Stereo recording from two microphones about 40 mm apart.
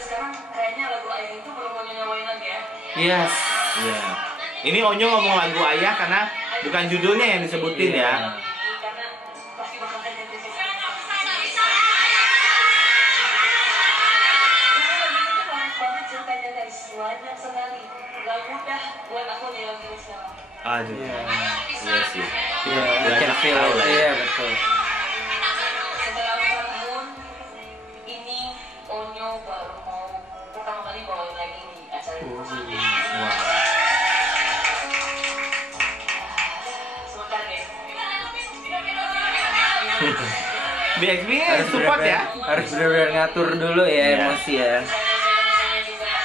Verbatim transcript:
Sekarang kayaknya lagu Ayah itu belum Onyo nyawain lagi ya? Yes. Iya. Yeah. Ini Onyo ngomong lagu Ayah karena bukan judulnya yang disebutin yeah. ya. Karena pasti bakal kayak gitu. Banyak sekali, gak mudah buat aku nyanyi lagu sekarang. Aduh, iya yeah. sih. Iya, yeah, feel lah. Iya betul. Setelah empat tahun ini Onyo baru mau pertama kali bawain lagi di acara ini. Wow. Sebentar deh. B X B harus support ya. Harus benar-benar ngatur dulu ya yeah. emosi ya.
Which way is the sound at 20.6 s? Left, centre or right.
Right.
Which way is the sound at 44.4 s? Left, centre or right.
Centre.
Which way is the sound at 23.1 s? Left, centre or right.
Centre.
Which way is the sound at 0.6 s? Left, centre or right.
Right.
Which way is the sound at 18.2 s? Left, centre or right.
Centre.